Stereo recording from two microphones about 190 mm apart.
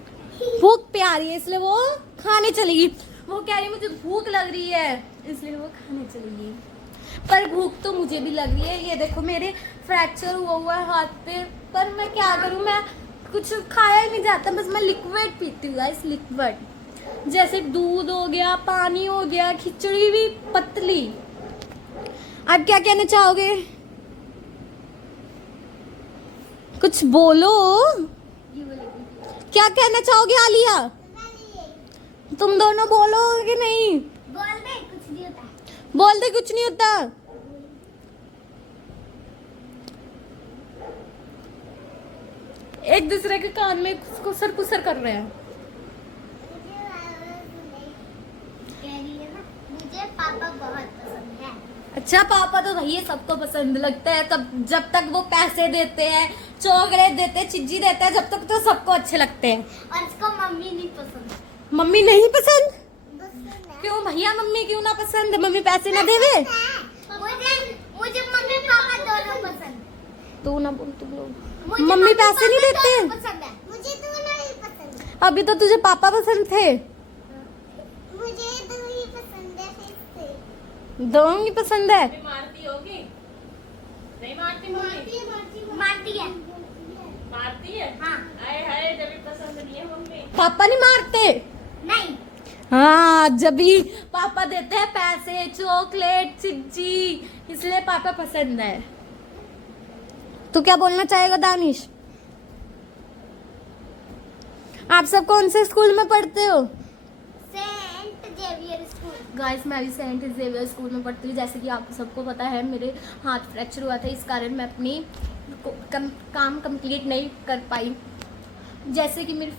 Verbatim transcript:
भूख प्यारी है इसलिए वो खाने चलेगी। वो कह रही है मुझे भूख लग रही है इसलिए वो खाने चलेगी, पर भूख तो मुझे भी लग रही है। ये देखो मेरे फ्रैक्चर हुआ हुआ है हाथ पे, पर मैं क्या करूँ, मैं कुछ खाया ही नहीं जाता, बस मैं लिक्विड पीती हूँ गाइस, लिक्विड जैसे दूध हो गया, पानी हो गया, खिचड़ी भी पतली। आप क्या कहना चाहोगे, कुछ बोलो, क्या कहना चाहोगे आलिया? तुम दोनों बोलो कि नहीं? बोल दे कुछ नहीं होता, बोल दे कुछ नहीं होता। एक दूसरे के कान में कुसर कुसर कर रहे हैं। मुझे पापा बहुत पसंद है। अच्छा पापा तो भैया सबको पसंद लगता है, तब जब तक वो पैसे देते हैं, चॉकलेट देते हैं, चिज्जी देते हैं, जब तक तो सबको अच्छे लगते हैं। और इसको मम्मी नहीं पसंद। मम्मी नहीं पसंद? क्यों भैया, मम्मी क्यों ना पसंद? मम्मी पैसे ना देवे? मुझे मुझे मम्मी पापा दोनों पसंद। तू ना बोल, तुम लोग मम्मी पैसे नहीं देते? मुझे तू नहीं पसंद। अभी तो तुझे पापा पसंद थे। मुझे तू ही पसंद है। दोनों ही पसंद है। मारती होगी? नहीं मारती? मारती मारती है, मारती है। हाँ। आए हाय, जब पसंद नहीं है मम्मी। पापा नहीं मारते? नहीं। हाँ, जब भी पापा देते हैं पैसे, चॉकलेट, चिज्जी, इसलिए पापा पसंद है। तू क्या बोलना चाहेगा दानिश? आप सब कौन से स्कूल में पढ़ते हो? Saint Xavier school. गाइस मैं भी सेंट जेवियर स्कूल में पढ़ती हूँ। जैसे कि आपको सबको पता है मेरे हाथ फ्रैक्चर हुआ था, इस कारण मैं अपनी कम, काम कंप्लीट नहीं कर पाई। जैसे कि मेरी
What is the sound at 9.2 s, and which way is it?
A woman's voice, 10° left (ahead or behind).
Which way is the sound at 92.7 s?
5° left (ahead or behind).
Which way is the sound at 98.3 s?
35° left (ahead or behind).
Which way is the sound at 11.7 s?
20° left (ahead or behind).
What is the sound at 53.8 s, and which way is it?
A woman's voice, 20° left (ahead or behind).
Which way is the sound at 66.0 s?
15° left (ahead or behind).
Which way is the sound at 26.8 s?
15° left (ahead or behind).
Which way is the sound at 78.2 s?
15° left (ahead or behind).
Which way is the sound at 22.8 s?
25° left (ahead or behind).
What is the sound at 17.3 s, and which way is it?
Child singing, 25° left (ahead or behind).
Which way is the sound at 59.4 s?
35° left (ahead or behind).